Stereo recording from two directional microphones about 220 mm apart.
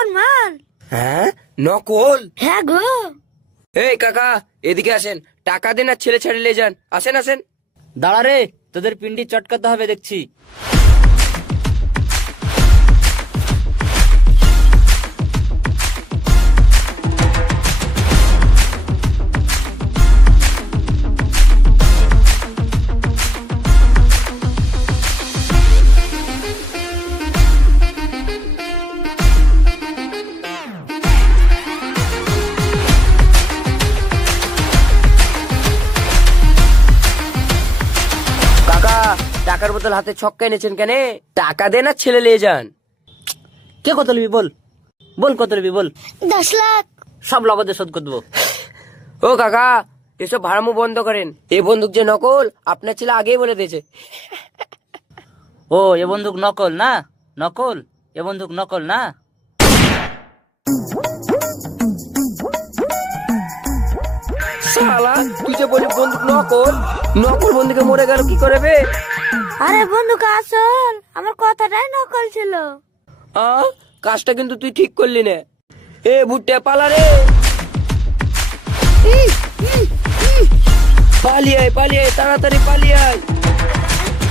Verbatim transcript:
মাল। হ্যাঁ নকল? হ্যাঁ গো। এই কাকা এদিকে আসেন, টাকা দেন আর ছেলে ছেড়ে নিয়ে যান। আসেন আসেন। দাঁড়া রে, তোদের পিন্ডি চটকাতে হবে দেখছি। টাকার বোতল হাতে ছক্কা এনেছেন কেন? টাকা দেন আর ছেলে নিয়ে যান। কে কত নিবি বল, বল কত নিবি বল। দশ লাখ। সব লগদে শোধ করে দেবো। ও কাকা এসব ভাড়ামু বন্ধ করেন। এ বন্দুক যে নকল আপনার ছেলে আগেই বলে দিয়েছে। ও এ বন্দুক নকল না? নকল? এ বন্দুক নকল না? শালা তুই যে বলি বন্দুক নকল, নকল বন্দুকে মরে গেল কি করবে? আরে বন্দুক আসল, আমার কথাটাই নকল ছিল। আ কাজটা কিন্তু তুই ঠিক করলি না। এ ভুট্টা পালা রে, পালিয়ে আয় পালিয়ে আয়, তাড়াতাড়ি পালিয়ে আয়।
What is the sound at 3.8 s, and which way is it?
Speech, 50° right (ahead or behind).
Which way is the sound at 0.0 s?
50° right (ahead or behind).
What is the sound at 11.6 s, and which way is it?
Music, centre (ahead or behind).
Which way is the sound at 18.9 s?
Centre (ahead or behind).